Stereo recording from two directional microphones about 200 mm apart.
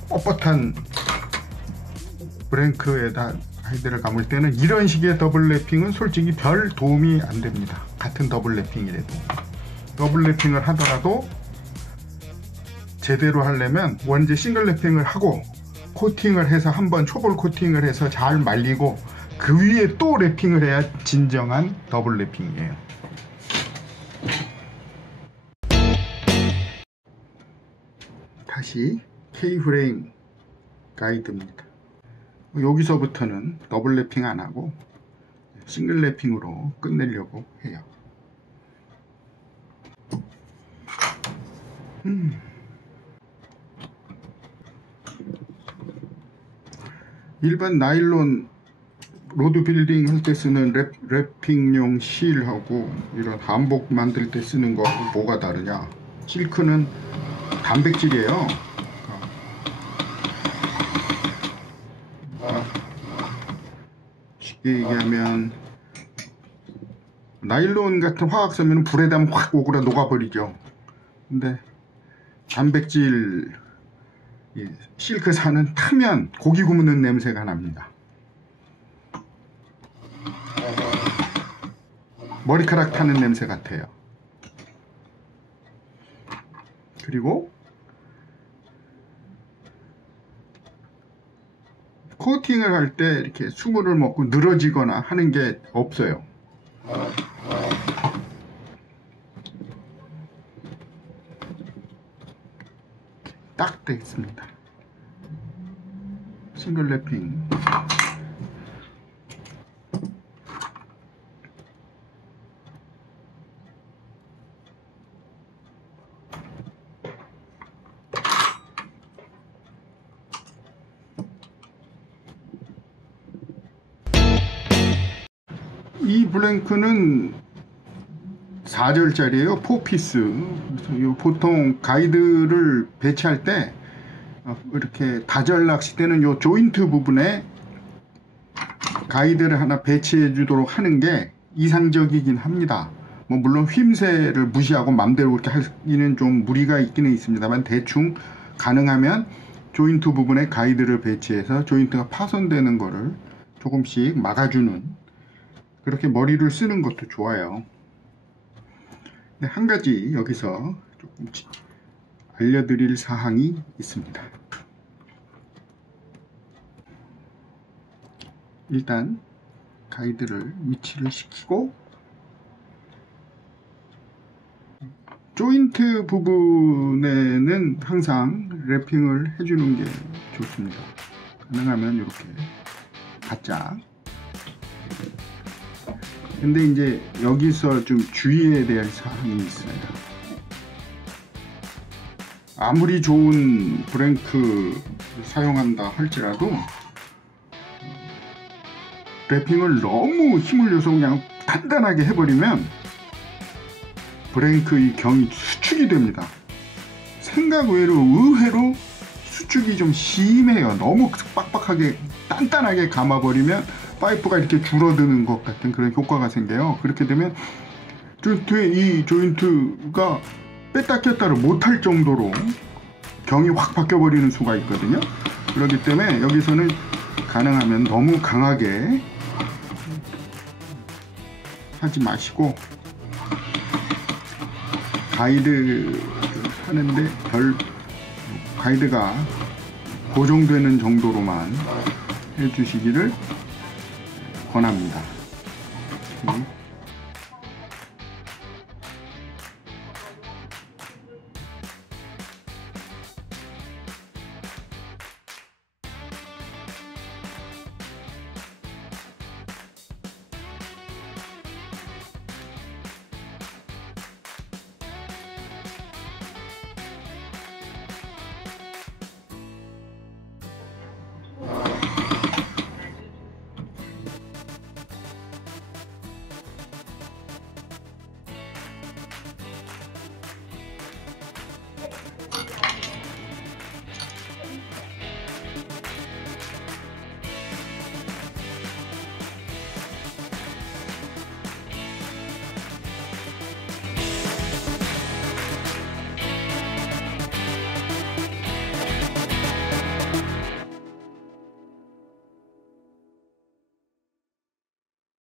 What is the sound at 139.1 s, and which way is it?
Speech, 20° left (ahead or behind).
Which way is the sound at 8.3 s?
15° left (ahead or behind).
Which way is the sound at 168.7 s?
25° left (ahead or behind).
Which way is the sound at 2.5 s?
15° left (ahead or behind).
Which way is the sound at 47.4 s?
15° left (ahead or behind).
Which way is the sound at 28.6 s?
20° left (ahead or behind).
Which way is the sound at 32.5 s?
15° left (ahead or behind).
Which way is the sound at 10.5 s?
10° left (ahead or behind).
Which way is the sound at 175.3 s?
15° left (ahead or behind).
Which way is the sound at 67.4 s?
15° left (ahead or behind).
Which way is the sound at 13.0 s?
15° left (ahead or behind).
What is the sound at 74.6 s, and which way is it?
Speech, 15° left (ahead or behind).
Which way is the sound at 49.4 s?
15° left (ahead or behind).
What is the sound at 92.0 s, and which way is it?
Speech, 15° left (ahead or behind).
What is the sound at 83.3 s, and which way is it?
Speech, 15° left (ahead or behind).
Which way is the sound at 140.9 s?
20° left (ahead or behind).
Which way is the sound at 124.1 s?
Centre (ahead or behind).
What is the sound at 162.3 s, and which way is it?
Speech, 15° left (ahead or behind).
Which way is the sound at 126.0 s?
15° left (ahead or behind).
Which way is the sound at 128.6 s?
20° left (ahead or behind).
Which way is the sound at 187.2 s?
Centre (ahead or behind).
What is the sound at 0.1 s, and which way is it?
Speech, 5° left (ahead or behind).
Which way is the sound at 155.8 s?
15° left (ahead or behind).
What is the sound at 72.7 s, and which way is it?
Speech, 15° left (ahead or behind).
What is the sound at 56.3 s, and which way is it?
Speech, 20° left (ahead or behind).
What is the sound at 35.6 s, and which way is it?
A man's voice, 15° left (ahead or behind).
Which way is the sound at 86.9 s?
15° left (ahead or behind).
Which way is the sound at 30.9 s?
20° left (ahead or behind).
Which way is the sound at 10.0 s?
Centre (ahead or behind).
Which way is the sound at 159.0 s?
15° left (ahead or behind).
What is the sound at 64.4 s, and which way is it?
Speech, 15° left (ahead or behind).